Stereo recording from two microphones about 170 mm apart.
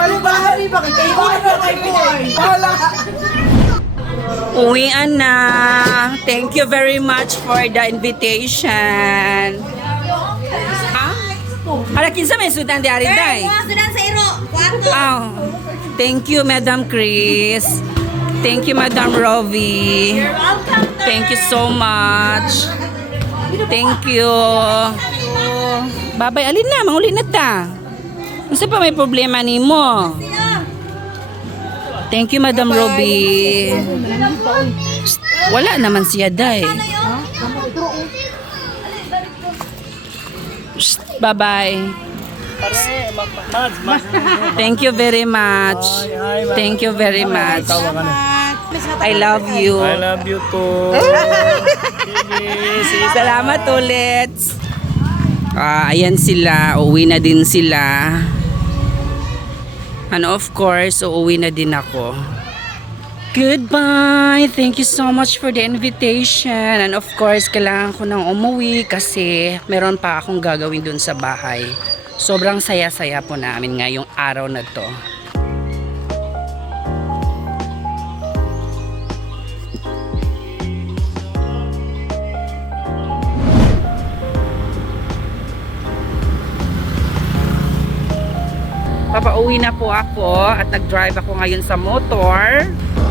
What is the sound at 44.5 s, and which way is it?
Speech, 5° left (ahead or behind).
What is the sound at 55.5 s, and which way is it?
Speech, centre (ahead or behind).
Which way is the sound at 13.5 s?
90° left.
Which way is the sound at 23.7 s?
10° left (ahead or behind).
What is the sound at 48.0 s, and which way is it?
Speech, 75° left (ahead or behind).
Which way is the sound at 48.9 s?
5° right (ahead or behind).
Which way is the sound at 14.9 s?
10° left (ahead or behind).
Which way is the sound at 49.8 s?
20° left (ahead or behind).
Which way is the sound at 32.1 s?
10° left (ahead or behind).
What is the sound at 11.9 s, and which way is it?
Speech, 5° left (ahead or behind).